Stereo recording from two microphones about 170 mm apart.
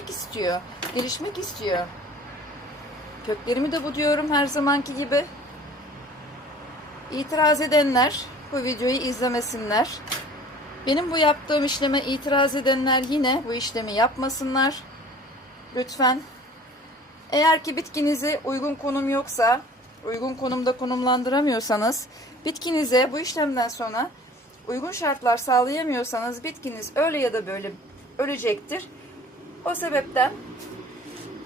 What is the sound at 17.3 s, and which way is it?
A woman's voice, 20° left (ahead or behind).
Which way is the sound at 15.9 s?
20° left (ahead or behind).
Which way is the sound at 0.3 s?
20° left (ahead or behind).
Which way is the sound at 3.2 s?
20° left (ahead or behind).